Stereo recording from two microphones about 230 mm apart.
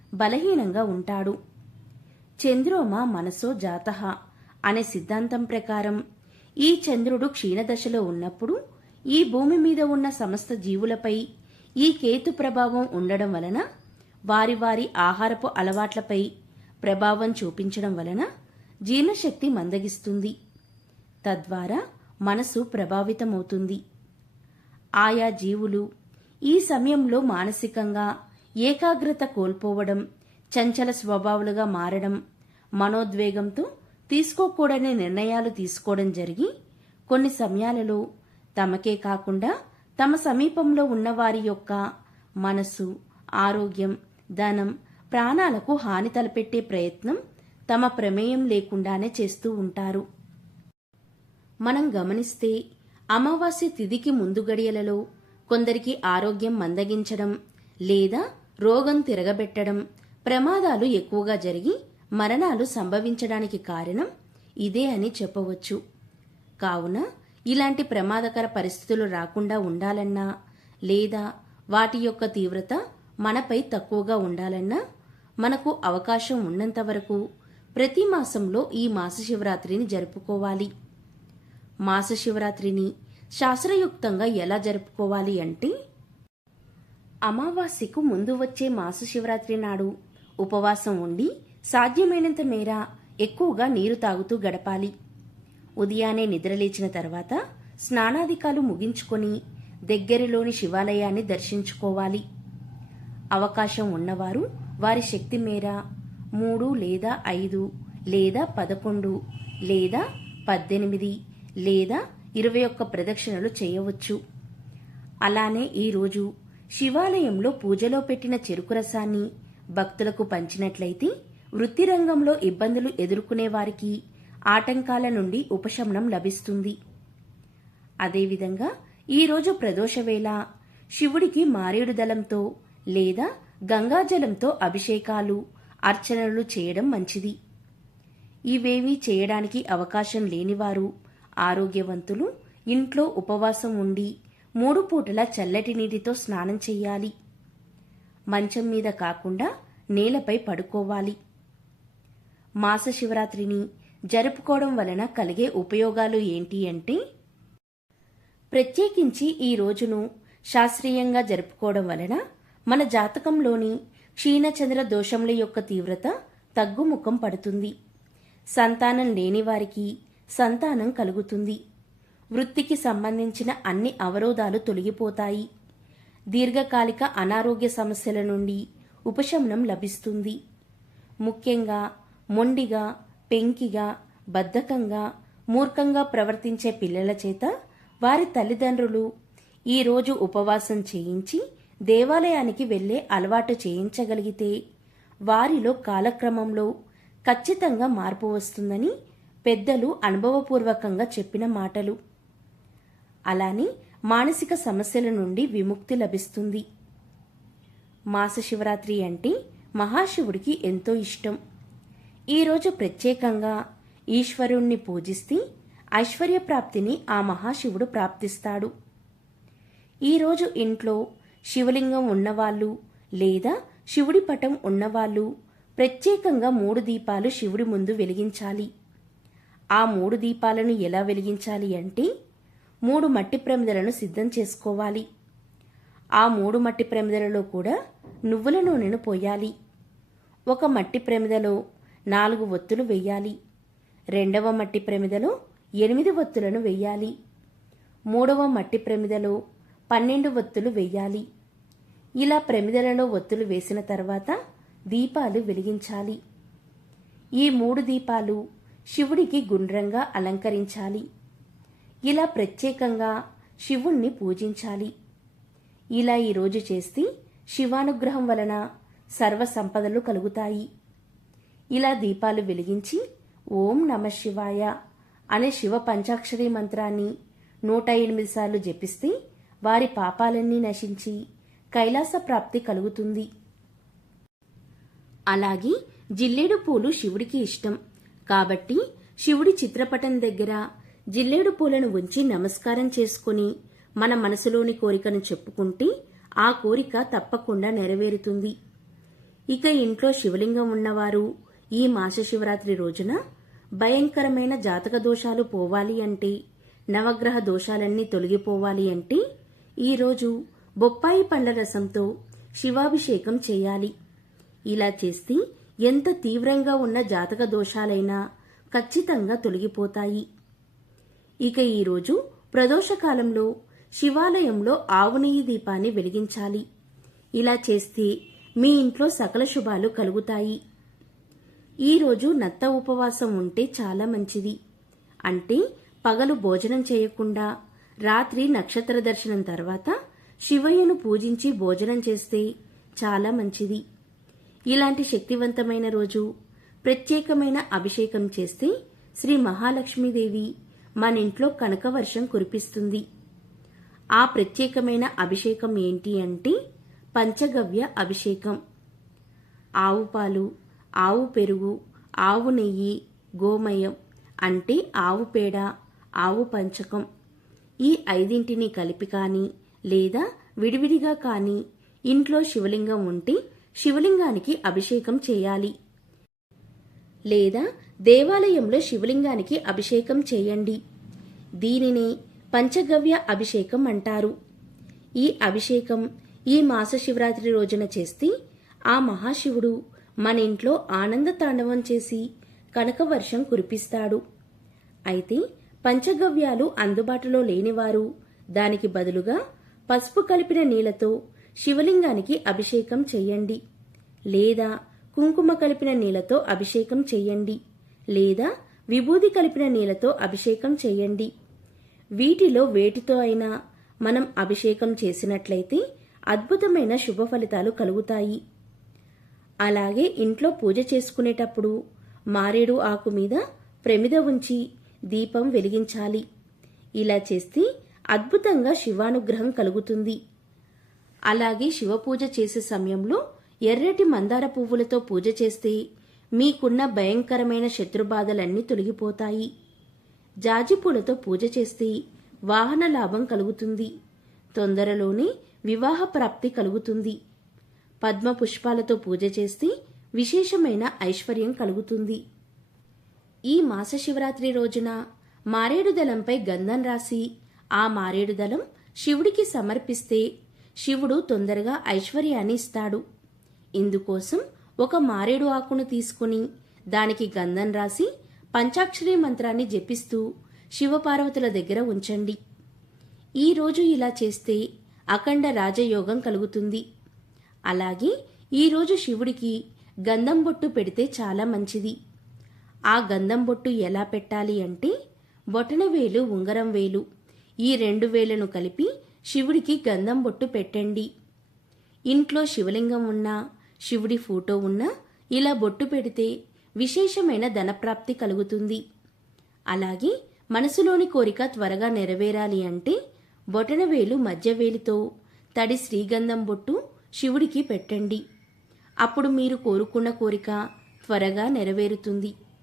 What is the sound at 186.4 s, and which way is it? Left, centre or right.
A woman's voice, centre.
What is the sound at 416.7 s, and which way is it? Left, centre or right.
Speech, centre.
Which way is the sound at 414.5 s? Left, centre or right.
Centre.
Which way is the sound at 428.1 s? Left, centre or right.
Centre.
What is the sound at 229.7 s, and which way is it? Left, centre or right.
A woman's voice, centre.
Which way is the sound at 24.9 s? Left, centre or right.
Centre.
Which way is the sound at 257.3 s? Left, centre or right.
Centre.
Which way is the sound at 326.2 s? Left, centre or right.
Centre.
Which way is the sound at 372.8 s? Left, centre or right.
Centre.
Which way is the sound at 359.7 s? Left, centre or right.
Centre.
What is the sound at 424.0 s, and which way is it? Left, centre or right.
Speech, centre.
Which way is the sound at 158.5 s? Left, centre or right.
Centre.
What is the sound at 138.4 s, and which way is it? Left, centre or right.
A woman's voice, centre.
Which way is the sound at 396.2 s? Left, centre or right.
Centre.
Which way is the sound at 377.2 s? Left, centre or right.
Centre.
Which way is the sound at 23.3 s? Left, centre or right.
Centre.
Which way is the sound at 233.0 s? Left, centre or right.
Centre.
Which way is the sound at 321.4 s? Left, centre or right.
Centre.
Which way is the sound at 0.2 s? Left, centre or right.
Centre.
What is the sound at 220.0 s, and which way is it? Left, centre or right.
A woman's voice, centre.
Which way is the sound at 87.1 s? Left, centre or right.
Centre.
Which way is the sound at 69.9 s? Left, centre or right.
Centre.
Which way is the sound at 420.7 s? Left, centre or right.
Centre.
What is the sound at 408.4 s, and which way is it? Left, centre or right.
Speech, centre.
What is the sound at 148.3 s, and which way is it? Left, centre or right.
A woman's voice, centre.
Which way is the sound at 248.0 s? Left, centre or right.
Centre.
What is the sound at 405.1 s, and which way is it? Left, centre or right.
Speech, centre.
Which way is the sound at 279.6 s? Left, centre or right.
Centre.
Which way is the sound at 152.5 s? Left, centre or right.
Centre.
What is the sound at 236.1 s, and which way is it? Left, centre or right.
A woman's voice, centre.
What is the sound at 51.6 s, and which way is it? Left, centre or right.
A woman's voice, centre.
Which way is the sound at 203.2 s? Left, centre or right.
Centre.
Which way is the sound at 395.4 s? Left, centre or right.
Left.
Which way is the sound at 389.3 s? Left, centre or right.
Centre.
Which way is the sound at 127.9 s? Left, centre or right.
Centre.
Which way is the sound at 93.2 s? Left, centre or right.
Centre.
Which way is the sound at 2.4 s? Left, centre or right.
Centre.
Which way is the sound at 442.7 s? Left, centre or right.
Centre.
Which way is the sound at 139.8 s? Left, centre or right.
Centre.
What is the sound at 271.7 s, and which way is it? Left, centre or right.
A woman's voice, centre.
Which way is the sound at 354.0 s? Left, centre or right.
Centre.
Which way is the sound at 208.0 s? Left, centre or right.
Centre.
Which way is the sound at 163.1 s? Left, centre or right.
Centre.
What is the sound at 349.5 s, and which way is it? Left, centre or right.
A woman's voice, centre.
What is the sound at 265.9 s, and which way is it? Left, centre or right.
A woman's voice, centre.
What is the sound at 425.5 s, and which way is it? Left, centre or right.
Speech, left.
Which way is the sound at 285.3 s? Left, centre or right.
Centre.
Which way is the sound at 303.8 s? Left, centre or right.
Centre.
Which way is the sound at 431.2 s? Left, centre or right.
Centre.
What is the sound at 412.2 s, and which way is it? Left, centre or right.
Speech, centre.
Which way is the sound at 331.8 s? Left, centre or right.
Centre.